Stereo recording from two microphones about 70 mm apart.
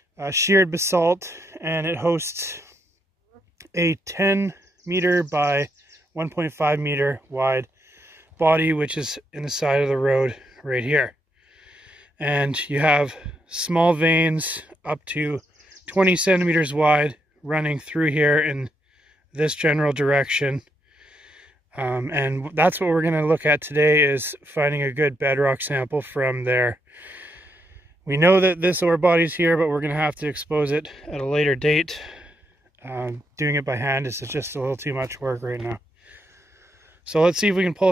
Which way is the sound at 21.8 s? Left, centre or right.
Right.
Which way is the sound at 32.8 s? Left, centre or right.
Right.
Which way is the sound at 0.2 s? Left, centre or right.
Right.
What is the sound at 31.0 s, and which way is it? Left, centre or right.
Speech, centre.